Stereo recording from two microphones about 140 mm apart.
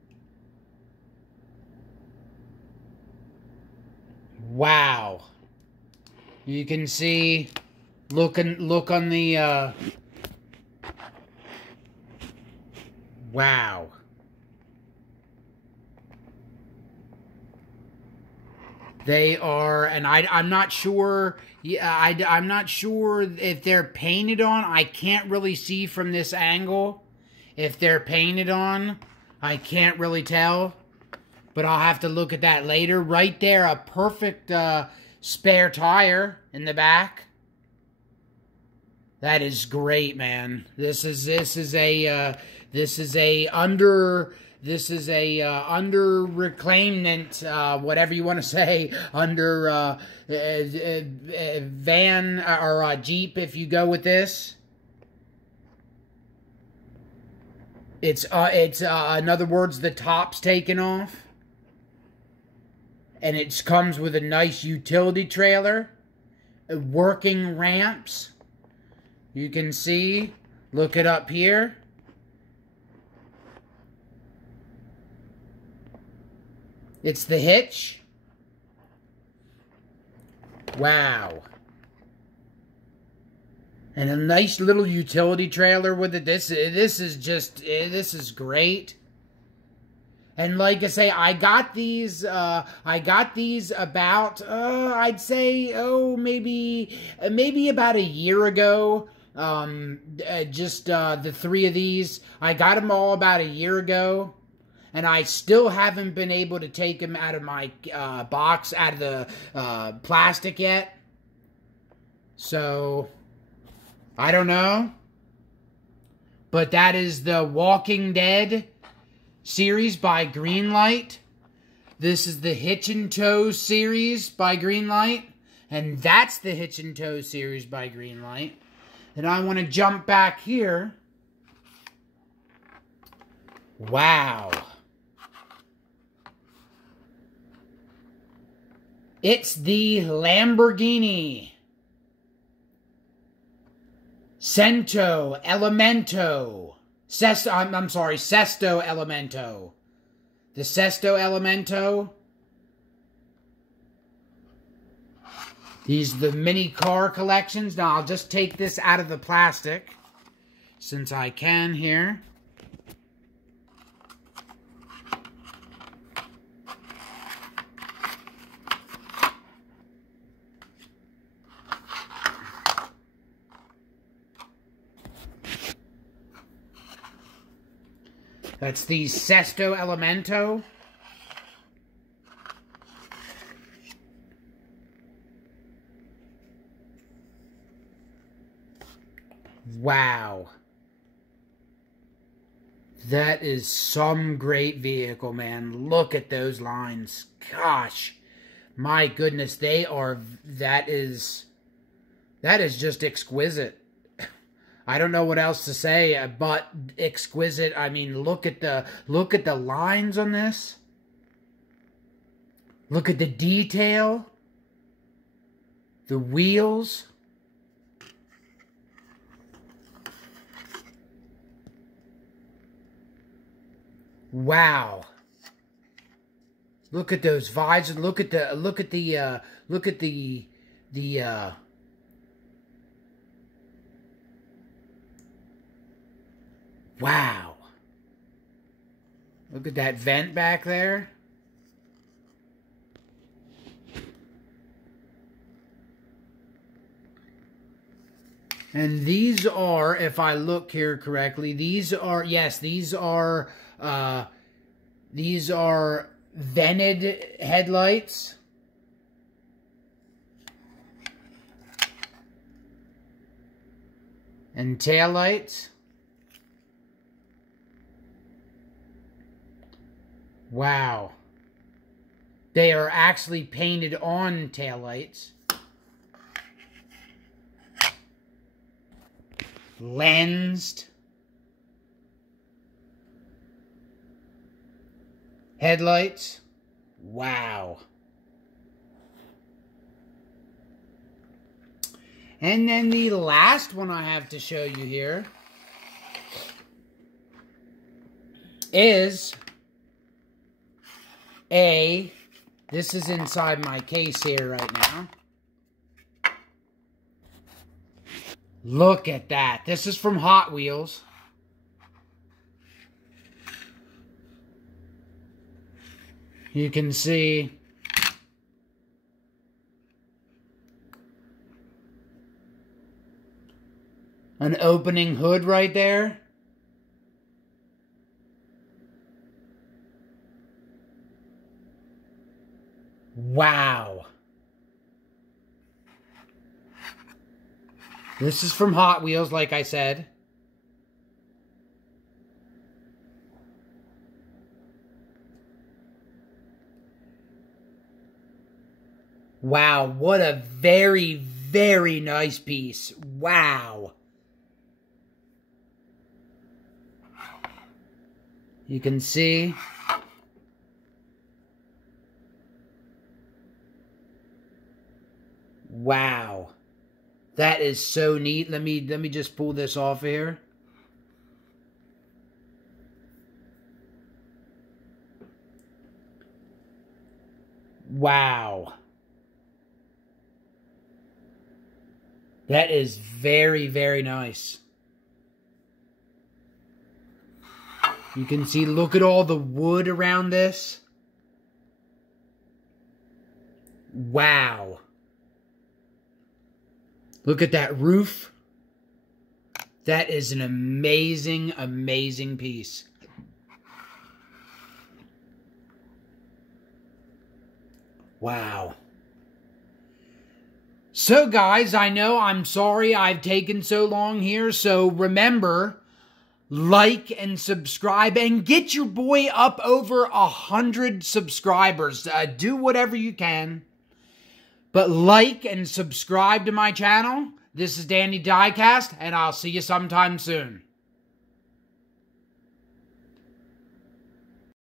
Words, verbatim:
Wow. You can see, look, and look on the, uh, wow. They are, and I, I'm not sure, yeah, I, I'm not sure if they're painted on. I can't really see from this angle if they're painted on. I can't really tell, but I'll have to look at that later. Right there, a perfect uh, spare tire in the back. That is great, man. This is this is a uh, this is a under. This is a uh, under reclaimment, uh, whatever you want to say, under uh, uh, uh, van or uh, Jeep. If you go with this, it's uh, it's uh, in other words, the top's taken off, and it comes with a nice utility trailer, working ramps. You can see. Look it up here. It's the hitch. Wow. And a nice little utility trailer with it. This, this is just, this is great. And like I say, I got these, uh, I got these about, uh, I'd say, oh, maybe, maybe about a year ago. Um, uh, just, uh, the three of these. I got them all about a year ago. And I still haven't been able to take them out of my uh, box, out of the uh, plastic yet. So, I don't know. But that is the Walking Dead series by Greenlight. This is the Hitch and Tow series by Greenlight. And that's the Hitch and Tow series by Greenlight. And I want to jump back here. Wow. It's the Lamborghini Cento Elemento. Sesto, I'm, I'm sorry, Sesto Elemento. The Sesto Elemento. These are the mini car collections. Now, I'll just take this out of the plastic, since I can here. That's the Sesto Elemento. Wow. That is some great vehicle, man. Look at those lines. Gosh. My goodness, they are, that is, that is just exquisite. I don't know what else to say, but exquisite. I mean, look at the look at the lines on this. Look at the detail. The wheels. Wow. Look at those vibes and look at the look at the uh, look at the the uh, wow. Look at that vent back there. And these are, if I look here correctly, these are, yes, these are, uh, these are vented headlights. And taillights. Wow. They are actually painted on taillights. Lensed. Headlights. Wow. And then the last one I have to show you here is a, this is inside my case here right now. Look at that. This is from Hot Wheels. You can see an opening hood right there. Wow. This is from Hot Wheels, like I said. Wow, what a very, very nice piece. Wow. You can see. Wow. That is so neat. Let me let me just pull this off here. Wow. That is very, very nice. You can see, look at all the wood around this. Wow. Look at that roof. That is an amazing, amazing piece. Wow. So guys, I know I'm sorry I've taken so long here. So remember, like and subscribe and get your boy up over a hundred subscribers. Uh, do whatever you can. But like and subscribe to my channel. This is Danny Diecast, and I'll see you sometime soon.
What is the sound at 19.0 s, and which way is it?
Speech, 25° left (ahead or behind).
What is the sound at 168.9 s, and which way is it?
Shuffling cards, 50° left (ahead or behind).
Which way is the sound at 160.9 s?
45° left (ahead or behind).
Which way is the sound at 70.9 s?
45° left (ahead or behind).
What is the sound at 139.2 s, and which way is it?
Speech, 5° left (ahead or behind).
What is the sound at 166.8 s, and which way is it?
Crushing, 45° left (ahead or behind).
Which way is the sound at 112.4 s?
25° left (ahead or behind).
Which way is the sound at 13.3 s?
25° left (ahead or behind).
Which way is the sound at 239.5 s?
15° left (ahead or behind).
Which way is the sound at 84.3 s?
25° left (ahead or behind).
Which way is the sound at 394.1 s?
5° left (ahead or behind).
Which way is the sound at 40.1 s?
50° left (ahead or behind).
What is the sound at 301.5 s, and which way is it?
Speech, 30° left (ahead or behind).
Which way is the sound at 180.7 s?
10° left (ahead or behind).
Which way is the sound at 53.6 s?
25° left (ahead or behind).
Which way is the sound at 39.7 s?
35° left (ahead or behind).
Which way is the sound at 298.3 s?
30° left (ahead or behind).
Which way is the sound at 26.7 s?
45° left (ahead or behind).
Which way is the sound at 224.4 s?
20° left (ahead or behind).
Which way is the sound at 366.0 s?
5° left (ahead or behind).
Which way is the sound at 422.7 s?
5° left (ahead or behind).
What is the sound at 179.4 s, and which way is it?
Speech, 10° left (ahead or behind).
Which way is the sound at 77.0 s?
45° left (ahead or behind).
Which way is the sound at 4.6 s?
Centre (ahead or behind).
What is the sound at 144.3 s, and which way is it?
Speech, 5° left (ahead or behind).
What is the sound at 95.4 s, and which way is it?
Speech, 20° left (ahead or behind).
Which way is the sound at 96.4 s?
45° left (ahead or behind).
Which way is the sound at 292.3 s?
10° left (ahead or behind).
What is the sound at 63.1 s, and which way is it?
Speech, 40° left (ahead or behind).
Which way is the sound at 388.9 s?
5° left (ahead or behind).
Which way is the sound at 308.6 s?
5° left (ahead or behind).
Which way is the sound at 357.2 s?
Centre (ahead or behind).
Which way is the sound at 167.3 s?
55° left (ahead or behind).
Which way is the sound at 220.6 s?
25° right (ahead or behind).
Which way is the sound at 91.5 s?
20° left (ahead or behind).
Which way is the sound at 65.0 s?
25° left (ahead or behind).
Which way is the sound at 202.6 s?
15° left (ahead or behind).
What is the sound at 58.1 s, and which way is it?
Speech, 25° left (ahead or behind).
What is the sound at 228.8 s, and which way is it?
Speech, 20° left (ahead or behind).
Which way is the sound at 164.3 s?
30° left (ahead or behind).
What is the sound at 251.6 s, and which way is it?
Speech, 25° left (ahead or behind).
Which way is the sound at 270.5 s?
15° left (ahead or behind).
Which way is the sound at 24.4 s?
55° left (ahead or behind).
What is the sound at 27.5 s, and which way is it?
Speech, 35° left (ahead or behind).